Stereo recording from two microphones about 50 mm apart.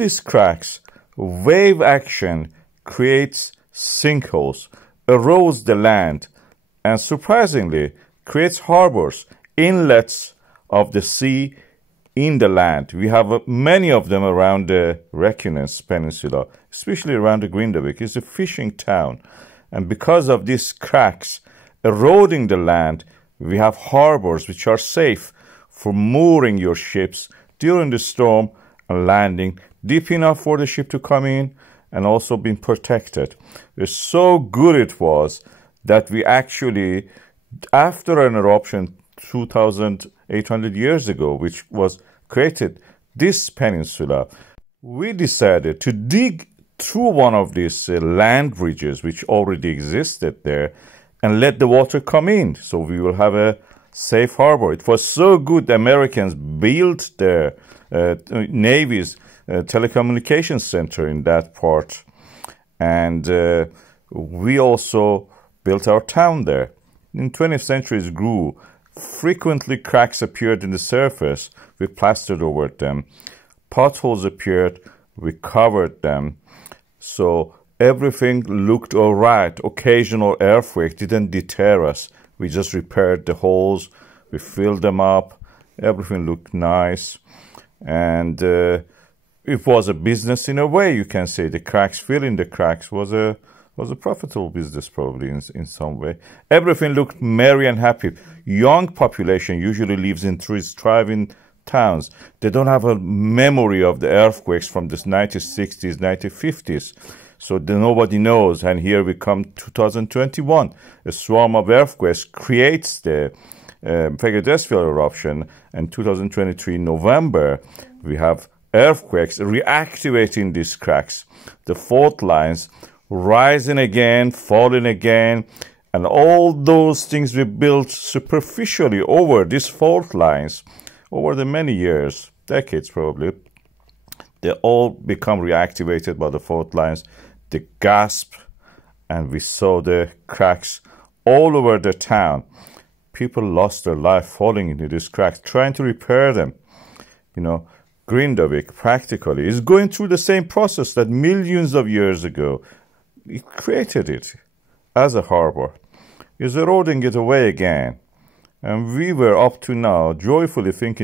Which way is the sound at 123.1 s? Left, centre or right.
Centre.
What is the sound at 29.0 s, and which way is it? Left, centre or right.
Speech, right.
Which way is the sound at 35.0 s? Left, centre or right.
Right.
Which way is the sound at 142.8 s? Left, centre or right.
Right.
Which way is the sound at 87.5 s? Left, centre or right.
Right.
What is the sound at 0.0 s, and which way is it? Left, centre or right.
Speech, right.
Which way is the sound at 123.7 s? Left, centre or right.
Right.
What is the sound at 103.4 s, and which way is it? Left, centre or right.
Speech, right.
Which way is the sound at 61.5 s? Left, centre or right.
Right.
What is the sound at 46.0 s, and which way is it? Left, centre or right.
Speech, right.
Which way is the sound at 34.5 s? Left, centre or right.
Right.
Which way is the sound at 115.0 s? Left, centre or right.
Right.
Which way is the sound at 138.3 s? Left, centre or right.
Right.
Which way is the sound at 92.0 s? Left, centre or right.
Right.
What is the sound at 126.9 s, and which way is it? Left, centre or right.
Speech, centre.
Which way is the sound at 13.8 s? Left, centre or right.
Right.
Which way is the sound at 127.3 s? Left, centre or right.
Right.